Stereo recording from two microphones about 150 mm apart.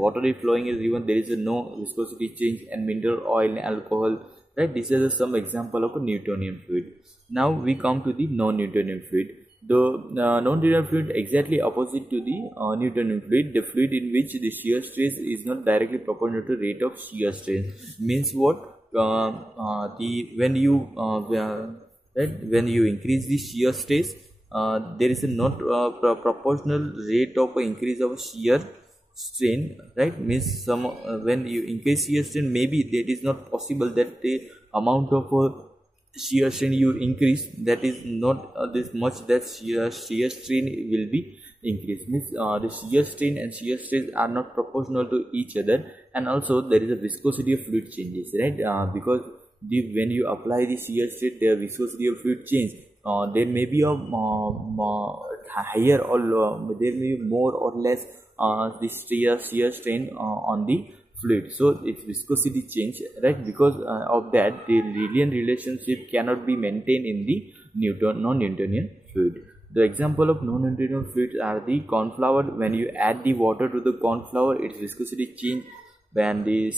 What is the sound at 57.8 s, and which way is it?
Speech, 20° right (ahead or behind).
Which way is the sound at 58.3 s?
10° right (ahead or behind).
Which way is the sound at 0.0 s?
5° right (ahead or behind).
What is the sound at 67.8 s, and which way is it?
Speech, 10° right (ahead or behind).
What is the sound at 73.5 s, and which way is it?
Speech, centre (ahead or behind).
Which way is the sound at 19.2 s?
5° right (ahead or behind).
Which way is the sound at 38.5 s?
Centre (ahead or behind).